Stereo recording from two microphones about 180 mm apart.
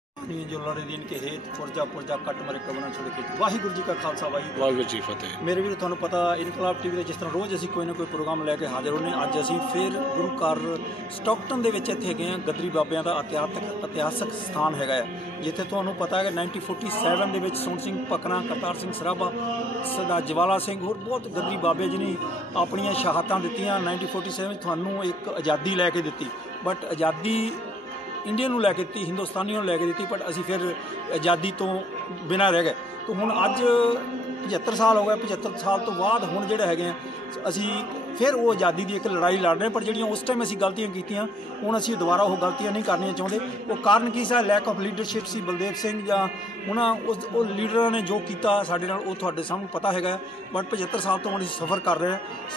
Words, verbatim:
जो लड़े दिन के हेत पुरजा पुरजा कट मरे कबना छोड़ के वाहिगुरू जी का खालसा वाहिगुरू जी फतेह। मेरे भी थानू पता इनकलाब टीवी जिस तरह रोज़ असीं कोई ना कोई प्रोग्राम लैके हाजिर होने, अज असीं फिर गुरु घर स्टॉकटन दे विच इत्थे गए हैं। गदरी बाबियां दा इतिहासक इतिहासक स्थान हैगा जिथे तुहानू पता है कि नाइनटीन फोर्टी सैवन दे विच सोहण सिंह पकना, करतार सिंह सराभा, सरदार जवाला सिंह होर बहुत गदरी बाबे जिन्हें अपनियां शहादतां दित्तियां। नाइनटीन फोर्टी सैवन तुहानू एक आज़ादी लैके दित्ती, बट आज़ादी इंडिया नूं लैके दित्ती, हिंदुस्तानियों लैके दित्ती, बट असीं फिर आज़ादी तो बिना रह गए। तो हुण अज पचहत्तर साल हो गए, पचहत्तर साल तो बाद हुण जिहड़े हैगे असीं फिर वो आज़ादी की एक लड़ाई लड़ रहे हैं। पर जिहड़ियां उस टाइम असीं गलतियां कीतियां हुण असीं दोबारा वो गलतियां नहीं करनियां चाहुंदे। वो कारण की सा लैक ऑफ लीडरशिप सी बलदेव सिंह जां उन्हां उस लीडरां ने जो कीता साडे नाल वो तुहाडे सामने पता हैगा। बट पचहत्तर साल तो हुण असीं सफ़र कर रहे हैं।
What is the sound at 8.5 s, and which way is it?
A man's voice, 30° left (ahead or behind).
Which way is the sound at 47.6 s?
30° left (ahead or behind).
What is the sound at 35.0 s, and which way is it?
A man's voice, 25° left (ahead or behind).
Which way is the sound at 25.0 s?
25° left (ahead or behind).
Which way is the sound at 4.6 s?
5° left (ahead or behind).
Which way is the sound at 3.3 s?
25° left (ahead or behind).